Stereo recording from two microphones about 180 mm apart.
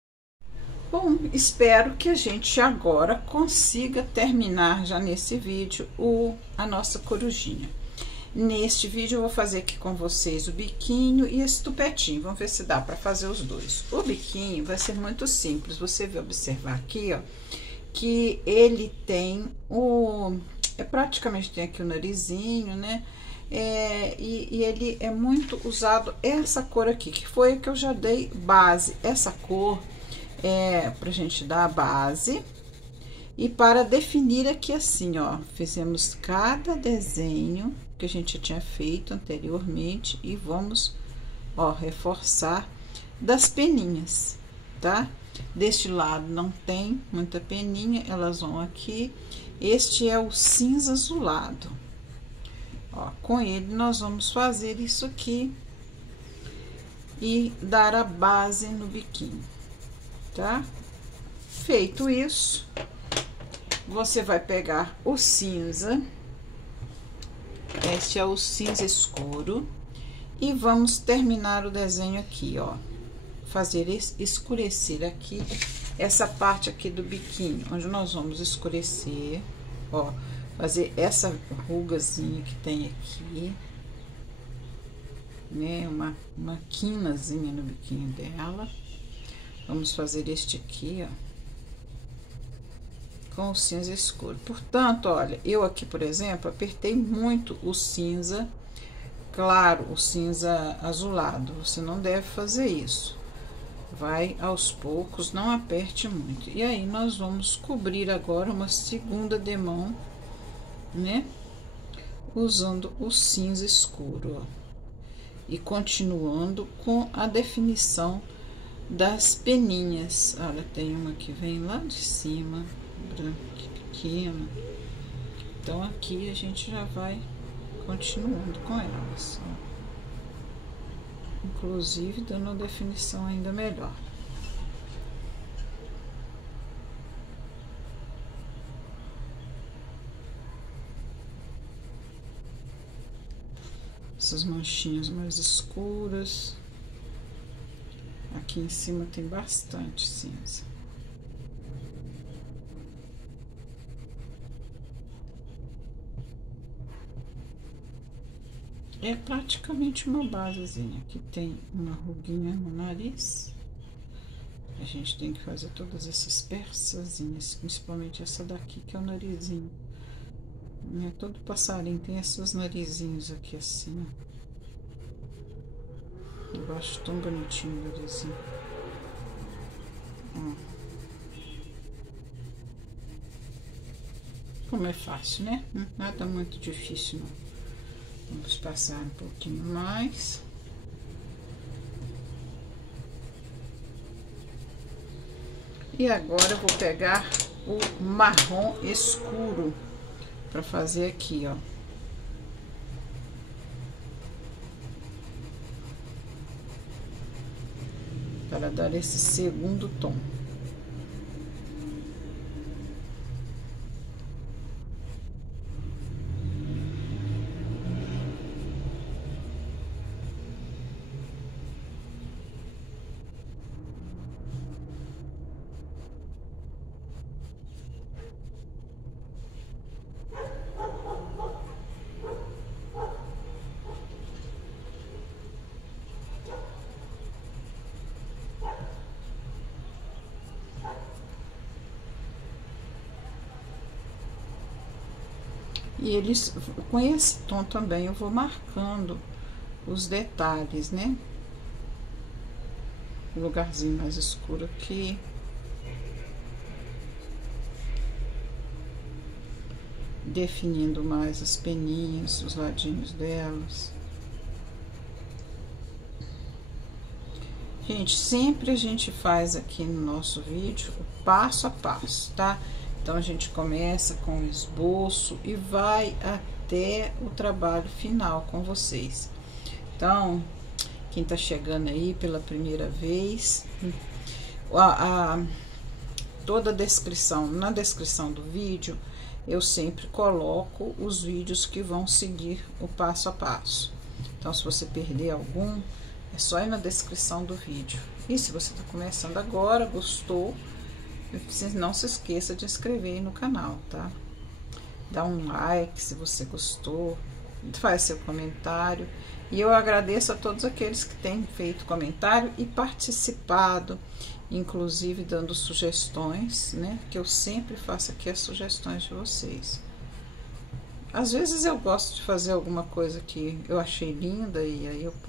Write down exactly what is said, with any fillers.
Bom, espero que a gente agora consiga terminar já nesse vídeo o, a nossa corujinha. Neste vídeo eu vou fazer aqui com vocês o biquinho e esse tupetinho. Vamos ver se dá para fazer os dois. O biquinho vai ser muito simples. Você vai observar aqui, ó, que ele tem o... É, praticamente tem aqui o narizinho, né? É, e, e ele é muito usado essa cor aqui, que foi a que eu já dei base. Essa cor é pra gente dar a base. E para definir aqui assim, ó, fizemos cada desenho que a gente tinha feito anteriormente e vamos, ó, reforçar das peninhas, tá? Deste lado não tem muita peninha, elas vão aqui. Este é o cinza azulado. Ó, com ele nós vamos fazer isso aqui e dar a base no biquinho, tá? Feito isso, você vai pegar o cinza, este é o cinza escuro, e vamos terminar o desenho aqui, ó. Fazer escurecer aqui, essa parte aqui do biquinho, onde nós vamos escurecer, ó. Fazer essa rugazinha que tem aqui, né? Uma, uma quinazinha no biquinho dela. Vamos fazer este aqui, ó, com o cinza escuro. Portanto, olha, eu aqui, por exemplo, apertei muito o cinza claro, o cinza azulado. Você não deve fazer isso. Vai aos poucos, não aperte muito. E aí, nós vamos cobrir agora uma segunda demão, né? Usando o cinza escuro, ó. E continuando com a definição das peninhas. Olha, tem uma que vem lá de cima, branca, pequena. Então, aqui a gente já vai continuando com elas, ó. Inclusive, dando uma definição ainda melhor. Essas manchinhas mais escuras. Aqui em cima tem bastante cinza. É praticamente uma basezinha. Aqui tem uma ruguinha no nariz. A gente tem que fazer todas essas persazinhas, principalmente essa daqui, que é o narizinho. Todo passarinho tem esses narizinhos aqui assim, ó. Eu acho tão bonitinho o narizinho. Hum. Como é fácil, né? Nada muito difícil, não. Vamos passar um pouquinho mais. E agora eu vou pegar o marrom escuro para fazer aqui, ó. Para dar esse segundo tom. E eles, com esse tom também, eu vou marcando os detalhes, né? O lugarzinho mais escuro aqui. Definindo mais as peninhas, os ladinhos delas. Gente, sempre a gente faz aqui no nosso vídeo o passo a passo, tá? Então, a gente começa com o esboço e vai até o trabalho final com vocês. Então, quem tá chegando aí pela primeira vez, a, a, toda a descrição, na descrição do vídeo, eu sempre coloco os vídeos que vão seguir o passo a passo. Então, se você perder algum, é só ir na descrição do vídeo. E se você tá começando agora, gostou, não se esqueça de inscrever aí no canal, tá? Dá um like se você gostou, faz seu comentário. E eu agradeço a todos aqueles que têm feito comentário e participado, inclusive dando sugestões, né? Que eu sempre faço aqui as sugestões de vocês. Às vezes eu gosto de fazer alguma coisa que eu achei linda e aí eu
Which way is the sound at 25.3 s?
10° right (ahead or behind).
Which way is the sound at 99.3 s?
20° right (ahead or behind).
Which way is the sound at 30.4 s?
25° right (ahead or behind).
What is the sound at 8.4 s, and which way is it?
Speech, 25° right (ahead or behind).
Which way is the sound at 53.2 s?
25° right (ahead or behind).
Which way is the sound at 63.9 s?
35° right (ahead or behind).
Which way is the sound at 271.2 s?
20° right (ahead or behind).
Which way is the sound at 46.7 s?
30° right (ahead or behind).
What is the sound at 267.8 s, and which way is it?
Speech, 25° right (ahead or behind).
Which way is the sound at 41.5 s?
25° right (ahead or behind).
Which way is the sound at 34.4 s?
35° right (ahead or behind).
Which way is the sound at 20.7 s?
20° right (ahead or behind).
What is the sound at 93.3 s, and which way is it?
Speech, 20° right (ahead or behind).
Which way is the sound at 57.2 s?
30° right (ahead or behind).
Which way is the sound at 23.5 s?
25° right (ahead or behind).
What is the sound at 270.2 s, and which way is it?
Speech, 65° right (ahead or behind).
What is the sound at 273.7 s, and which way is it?
Speech, 40° right (ahead or behind).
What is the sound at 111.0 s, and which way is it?
Speech, 30° right (ahead or behind).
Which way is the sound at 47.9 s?
30° right (ahead or behind).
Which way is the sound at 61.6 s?
25° right (ahead or behind).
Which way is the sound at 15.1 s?
20° right (ahead or behind).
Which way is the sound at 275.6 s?
40° right (ahead or behind).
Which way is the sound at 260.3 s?
25° right (ahead or behind).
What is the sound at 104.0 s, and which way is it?
Speech, 20° right (ahead or behind).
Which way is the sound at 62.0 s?
15° right (ahead or behind).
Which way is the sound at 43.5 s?
30° right (ahead or behind).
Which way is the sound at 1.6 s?
15° right (ahead or behind).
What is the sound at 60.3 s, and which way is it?
Speech, 25° right (ahead or behind).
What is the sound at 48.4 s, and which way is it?
Speech, 40° right (ahead or behind).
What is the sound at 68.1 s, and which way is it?
Speech, centre (ahead or behind).